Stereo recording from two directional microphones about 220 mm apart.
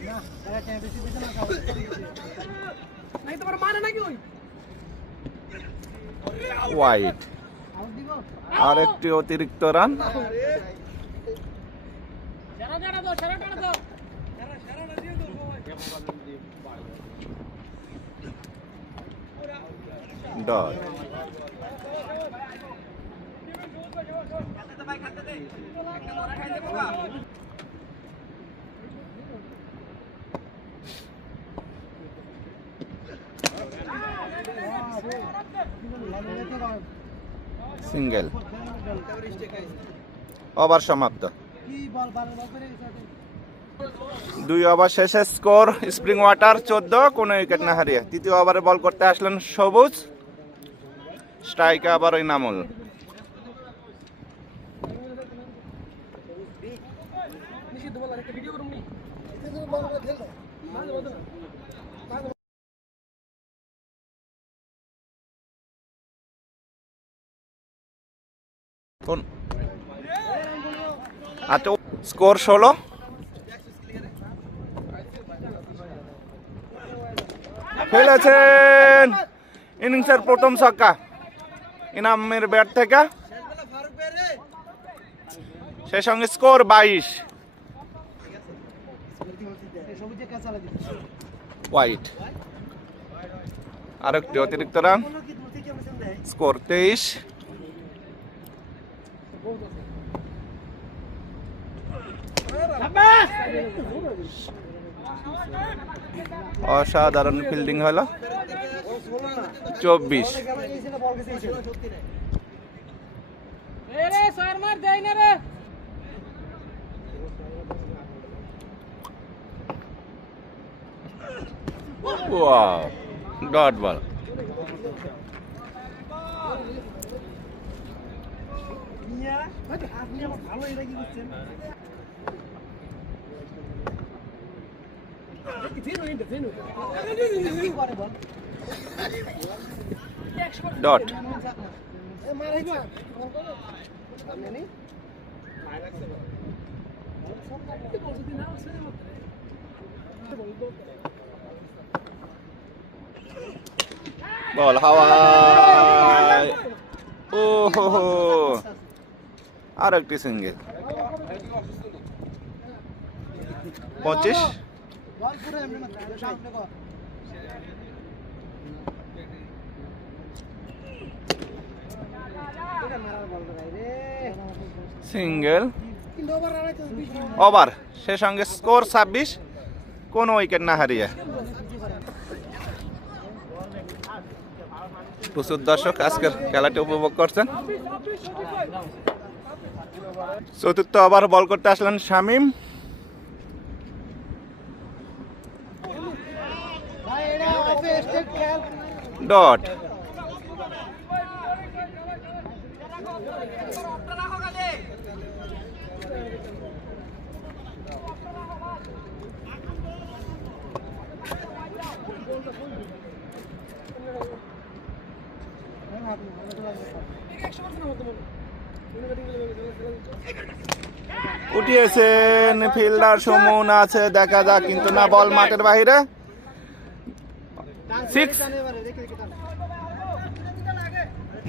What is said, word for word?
Wide, আর একটি অতিরিক্ত run. Dot single. Over সমাপ্ত। দুই ওভার শেষে স্কোর স্প্রিং ওয়াটার চোদ্দ, কোনো উইকেট না হারিয়ে। তৃতীয় ওভারে বল করতে আসলেন সবুজ, স্ট্রাইকে আবার ইনামুল। আচ্ছা, স্কোর ষোলো। খেলেছেন ইনিংসের প্রথম ছক্কা ইনামের ব্যাট থেকে, সেই সঙ্গে স্কোর বাইশ। হোয়াইট, আর একটি অতিরিক্ত রান, স্কোর তেইশ। অসাধারণ ফিল্ডিং হলো, চব্বিশ। Dot ball. ডট বল হাওয়ায়। ও হো হো, আর একটি সিঙ্গেল। পঁচিশ। সিঙ্গেল। ওভার, সে সঙ্গে স্কোর ছাব্বিশ, কোনো উইকেট না হারিয়ে। প্রচুর দর্শক আজকের খেলাটি উপভোগ করছেন। চতুর্থ ওভার বল করতে আসলেন শামীম। ডট। উঠিয়েছেন ফিল্ডার সুমন আছে, দেখা যাক, কিন্তু না, বল মাঠের বাহিরে। সিক্স।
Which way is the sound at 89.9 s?
40° left (ahead or behind).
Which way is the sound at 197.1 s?
40° left (ahead or behind).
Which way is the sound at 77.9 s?
15° right (ahead or behind).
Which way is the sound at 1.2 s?
50° left (ahead or behind).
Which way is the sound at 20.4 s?
15° right (ahead or behind).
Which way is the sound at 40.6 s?
15° right (ahead or behind).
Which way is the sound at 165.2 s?
45° left (ahead or behind).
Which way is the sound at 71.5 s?
5° right (ahead or behind).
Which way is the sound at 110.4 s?
45° left (ahead or behind).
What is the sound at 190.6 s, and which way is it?
A man's voice, centre (ahead or behind).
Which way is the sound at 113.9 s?
45° left (ahead or behind).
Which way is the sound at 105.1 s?
50° left (ahead or behind).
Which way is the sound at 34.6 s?
50° left (ahead or behind).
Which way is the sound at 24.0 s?
40° left (ahead or behind).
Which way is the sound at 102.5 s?
50° left (ahead or behind).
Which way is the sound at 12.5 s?
45° left (ahead or behind).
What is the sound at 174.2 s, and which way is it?
Speech, 40° left (ahead or behind).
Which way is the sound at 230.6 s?
50° left (ahead or behind).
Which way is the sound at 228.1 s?
5° right (ahead or behind).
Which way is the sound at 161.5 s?
50° left (ahead or behind).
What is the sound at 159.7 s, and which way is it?
Speech, 15° right (ahead or behind).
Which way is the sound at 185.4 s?
Centre (ahead or behind).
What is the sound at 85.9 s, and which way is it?
Speech, centre (ahead or behind).